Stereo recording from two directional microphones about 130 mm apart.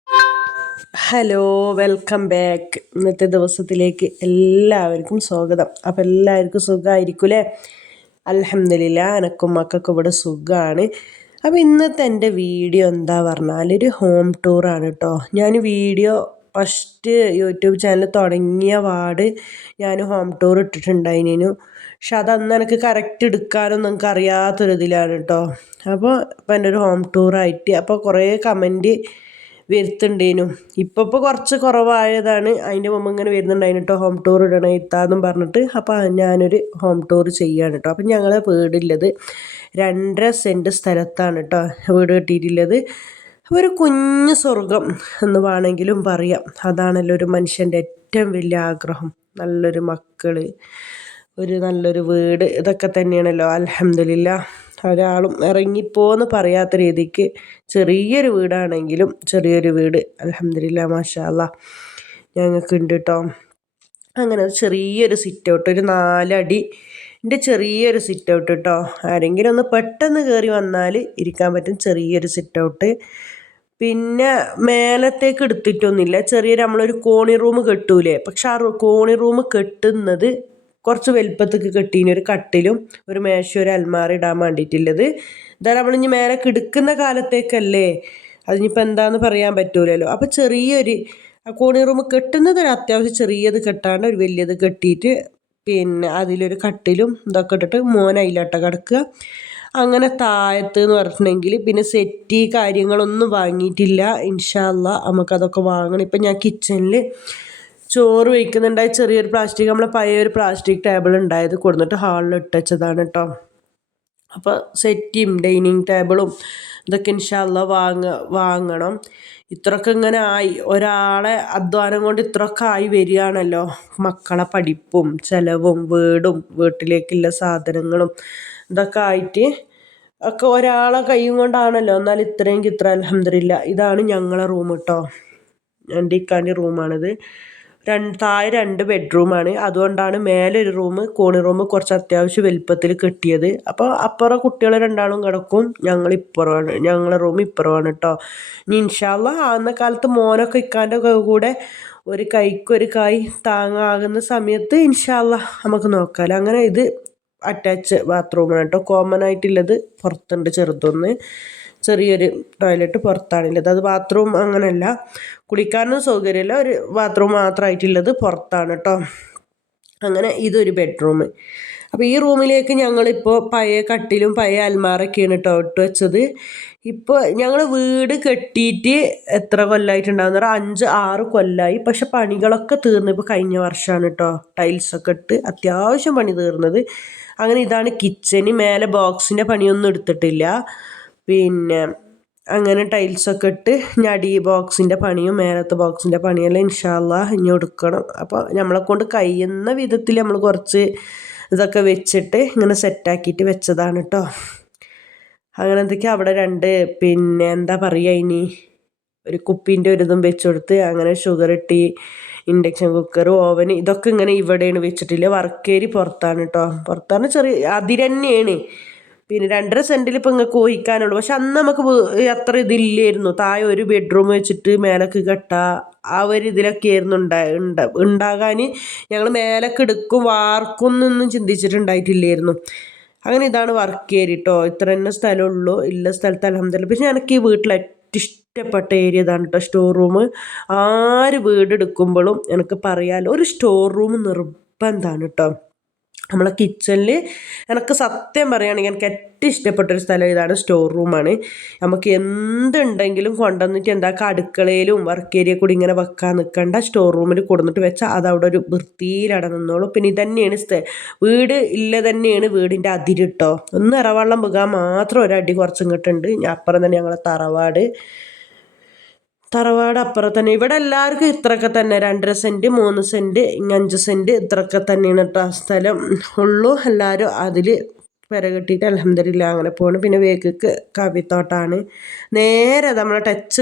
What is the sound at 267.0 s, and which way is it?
Speech, 30° left (ahead or behind).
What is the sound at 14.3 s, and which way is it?
Speech, 20° left (ahead or behind).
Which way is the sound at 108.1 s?
35° left (ahead or behind).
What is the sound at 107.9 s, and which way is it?
Speech, 15° left (ahead or behind).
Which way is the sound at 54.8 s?
40° left (ahead or behind).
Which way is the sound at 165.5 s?
25° left (ahead or behind).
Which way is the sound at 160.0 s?
30° left (ahead or behind).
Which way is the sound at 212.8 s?
20° left (ahead or behind).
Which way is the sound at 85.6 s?
35° left (ahead or behind).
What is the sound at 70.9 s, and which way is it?
Speech, 15° left (ahead or behind).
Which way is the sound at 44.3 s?
25° left (ahead or behind).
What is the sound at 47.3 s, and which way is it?
Speech, 10° left (ahead or behind).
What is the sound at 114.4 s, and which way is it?
A woman's voice, 35° left (ahead or behind).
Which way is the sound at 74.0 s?
15° left (ahead or behind).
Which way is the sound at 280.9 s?
35° left (ahead or behind).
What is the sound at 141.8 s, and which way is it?
Speech, 15° left (ahead or behind).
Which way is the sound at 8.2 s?
25° left (ahead or behind).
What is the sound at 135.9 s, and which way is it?
Speech, 15° left (ahead or behind).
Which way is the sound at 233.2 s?
30° left (ahead or behind).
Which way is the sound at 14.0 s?
5° left (ahead or behind).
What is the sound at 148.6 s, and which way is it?
Speech, 30° left (ahead or behind).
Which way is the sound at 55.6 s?
25° left (ahead or behind).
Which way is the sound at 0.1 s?
90° left.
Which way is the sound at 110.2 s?
40° left (ahead or behind).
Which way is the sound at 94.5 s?
30° left (ahead or behind).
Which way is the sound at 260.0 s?
15° left (ahead or behind).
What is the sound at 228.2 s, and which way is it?
A man's voice, 25° left (ahead or behind).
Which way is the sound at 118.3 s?
40° left (ahead or behind).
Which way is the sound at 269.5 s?
30° left (ahead or behind).